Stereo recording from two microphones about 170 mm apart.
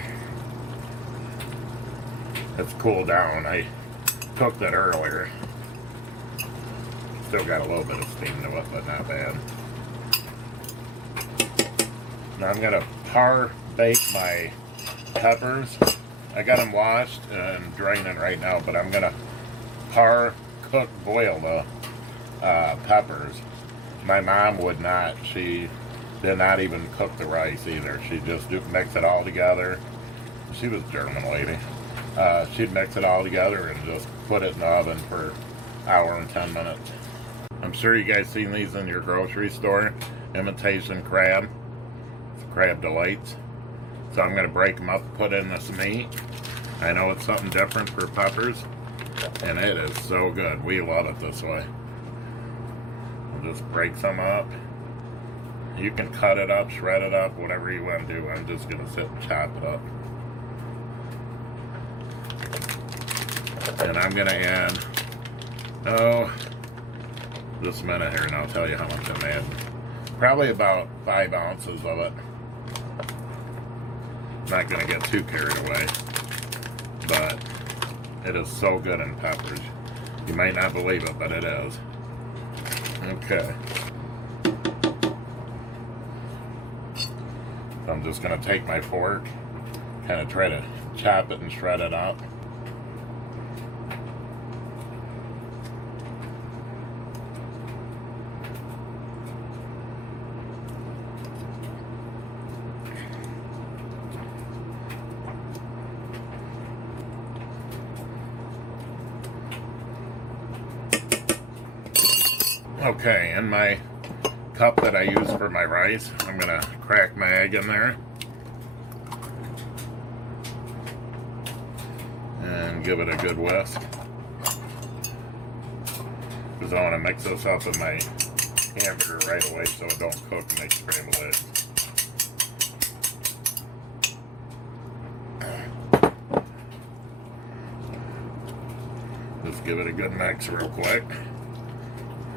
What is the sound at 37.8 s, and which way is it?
Speech, 65° right (ahead or behind).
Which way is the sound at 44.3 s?
90° right.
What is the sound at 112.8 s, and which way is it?
Speech, 65° right (ahead or behind).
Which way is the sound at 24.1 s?
70° right (ahead or behind).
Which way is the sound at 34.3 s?
75° right (ahead or behind).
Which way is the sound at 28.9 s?
65° right (ahead or behind).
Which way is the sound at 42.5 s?
80° right.